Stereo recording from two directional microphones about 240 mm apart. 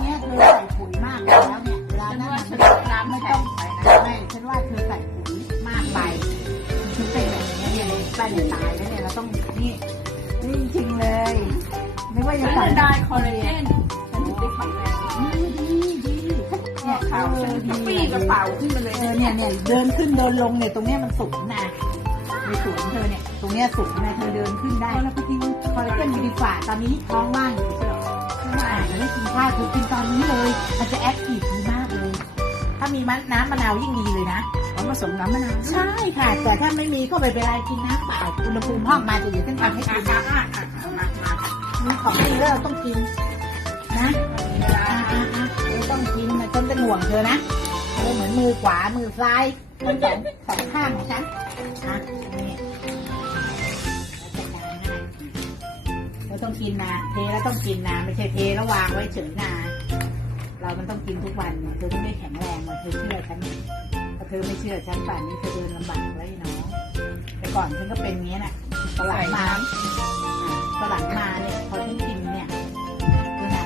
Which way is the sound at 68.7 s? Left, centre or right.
Centre.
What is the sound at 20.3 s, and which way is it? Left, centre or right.
A woman's voice, centre.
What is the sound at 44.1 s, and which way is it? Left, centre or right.
Speech, centre.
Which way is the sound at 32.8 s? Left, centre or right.
Centre.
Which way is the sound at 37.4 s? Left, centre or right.
Centre.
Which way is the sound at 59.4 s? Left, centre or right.
Centre.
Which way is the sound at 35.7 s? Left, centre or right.
Centre.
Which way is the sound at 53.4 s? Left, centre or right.
Centre.